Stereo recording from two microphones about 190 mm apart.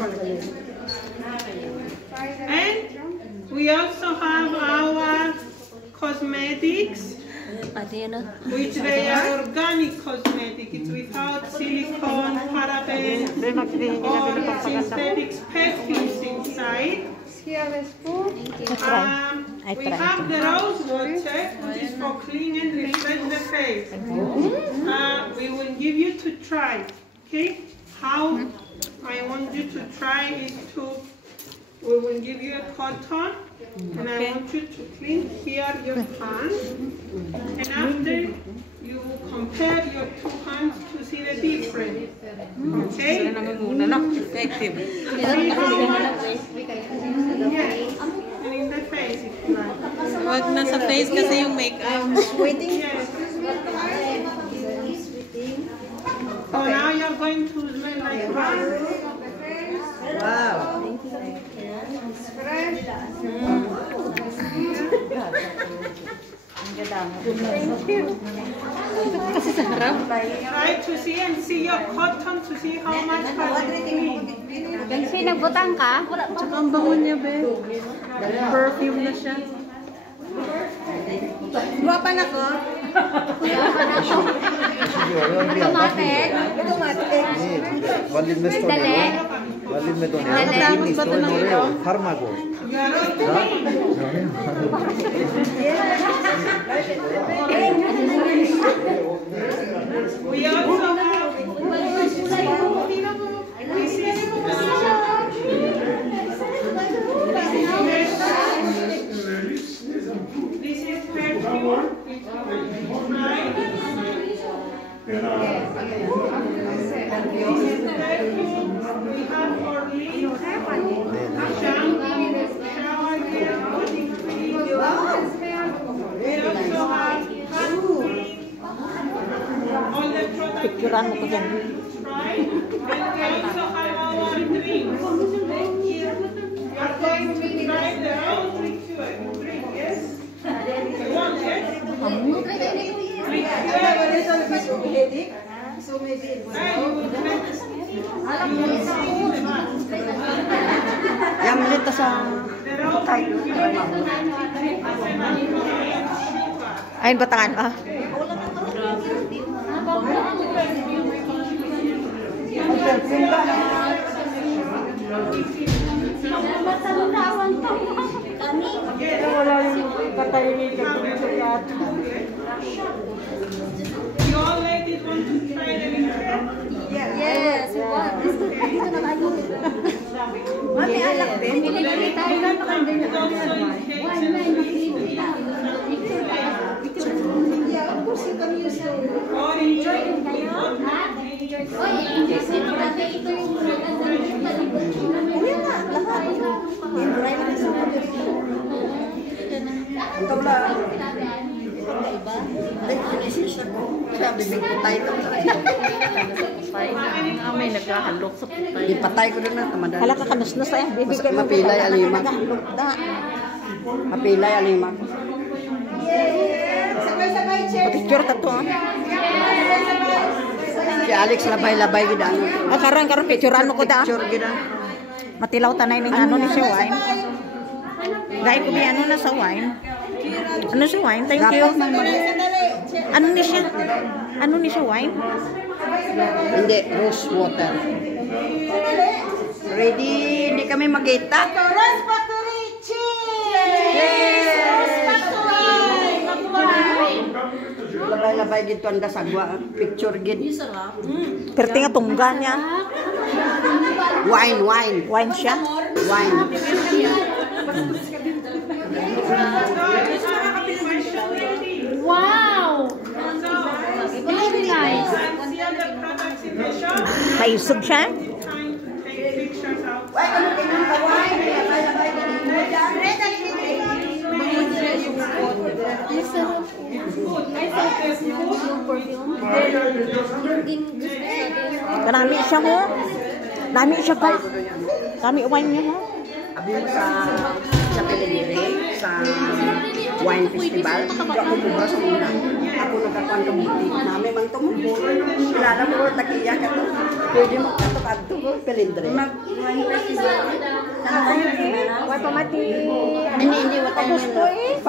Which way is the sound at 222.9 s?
30° left (ahead or behind).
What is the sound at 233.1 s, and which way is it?
A woman's voice, 45° left (ahead or behind).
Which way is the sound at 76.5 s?
15° right (ahead or behind).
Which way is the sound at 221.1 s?
Centre (ahead or behind).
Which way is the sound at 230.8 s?
45° left (ahead or behind).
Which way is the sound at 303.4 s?
5° left (ahead or behind).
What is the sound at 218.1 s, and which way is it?
A woman's voice, 25° left (ahead or behind).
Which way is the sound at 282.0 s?
20° left (ahead or behind).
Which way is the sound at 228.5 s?
30° left (ahead or behind).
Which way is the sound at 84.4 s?
10° right (ahead or behind).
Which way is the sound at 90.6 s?
10° right (ahead or behind).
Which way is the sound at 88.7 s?
10° left (ahead or behind).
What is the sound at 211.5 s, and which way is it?
A woman's voice, 20° left (ahead or behind).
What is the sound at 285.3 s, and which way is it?
A woman's voice, 30° left (ahead or behind).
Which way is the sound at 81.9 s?
10° right (ahead or behind).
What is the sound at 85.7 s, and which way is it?
A woman's voice, 10° left (ahead or behind).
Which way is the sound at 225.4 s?
20° left (ahead or behind).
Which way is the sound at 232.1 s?
30° right (ahead or behind).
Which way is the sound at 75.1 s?
10° left (ahead or behind).